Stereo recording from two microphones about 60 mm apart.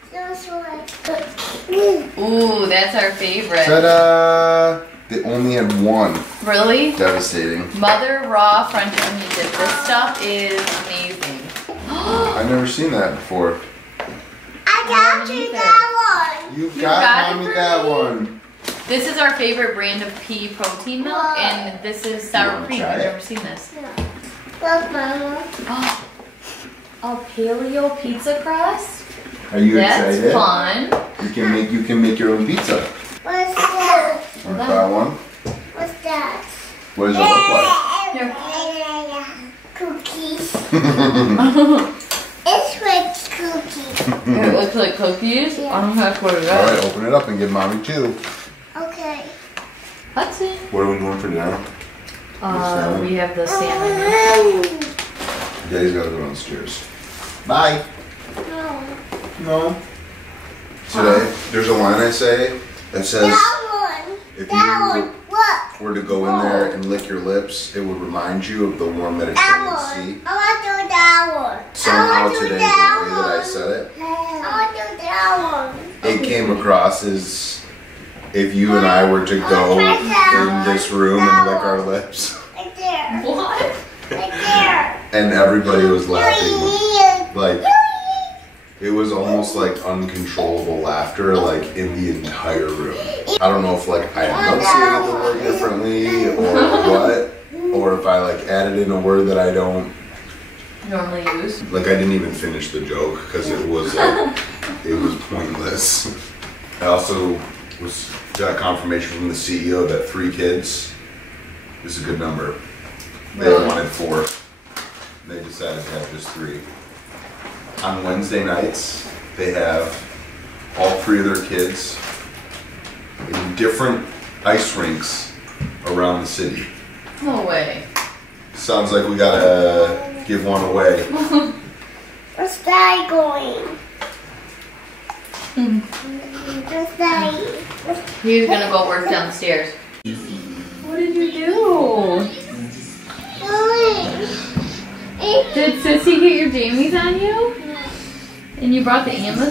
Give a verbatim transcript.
Ooh, that's our favorite. Ta-da! They only had one. Really? Devastating. Mother raw French onion dip. This stuff is amazing. I've never seen that before. I got you that one. You, you got, got mommy that one. This is our favorite brand of pea protein milk, Whoa. and this is sour cream. I've never seen this. Look, Mama. Oh, oh, paleo pizza crust. Are you That's excited? That's fun. You can make you can make your own pizza. What's that? Want to try one? What's that? What does it look like? Cookies. It looks cookies. It looks like cookies? Yeah. I don't have to put it up. Alright, open it up and give mommy two. Okay. That's it. What are we doing for dinner? Uh, we have the salmon. Daddy's got to go downstairs. Bye. No. No. Today, there's a line I say that says, that one. if that you one. were to go in there and lick your lips, it would remind you of the warm Mediterranean Sea. I want to do that one. Somehow today, the way that I said it, I want to do that one. It came across as if you and I were to go in this room and lick our lips. Right there. What? Right there. And everybody was laughing. Like, it was almost like uncontrollable laughter, like in the entire room. I don't know if like I enunciated the word differently or what, or if I like added in a word that I don't normally use. Like I didn't even finish the joke because it was like, it was pointless. I also was got confirmation from the C E O that three kids is a good number. They really? wanted four. They decided to have just three. On Wednesday nights, they have all three of their kids in different ice rinks around the city. No way. Sounds like we gotta give one away. Where's Daddy going? Where's Daddy? He's gonna go work downstairs. What did you do? Did Sissy get your jammies on you? And you brought the Amazon?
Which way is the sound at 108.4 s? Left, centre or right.
Centre.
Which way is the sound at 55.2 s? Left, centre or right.
Centre.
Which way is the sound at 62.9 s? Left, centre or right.
Centre.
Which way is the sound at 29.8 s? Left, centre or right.
Centre.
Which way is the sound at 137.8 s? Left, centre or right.
Centre.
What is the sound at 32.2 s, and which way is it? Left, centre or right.
Child singing, centre.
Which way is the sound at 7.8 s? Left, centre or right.
Right.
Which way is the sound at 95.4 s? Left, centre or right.
Centre.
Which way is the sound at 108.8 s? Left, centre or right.
Centre.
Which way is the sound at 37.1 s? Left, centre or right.
Centre.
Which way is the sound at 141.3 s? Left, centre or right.
Centre.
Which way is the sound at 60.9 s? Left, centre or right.
Centre.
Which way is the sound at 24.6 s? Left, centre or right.
Centre.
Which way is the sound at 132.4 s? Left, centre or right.
Left.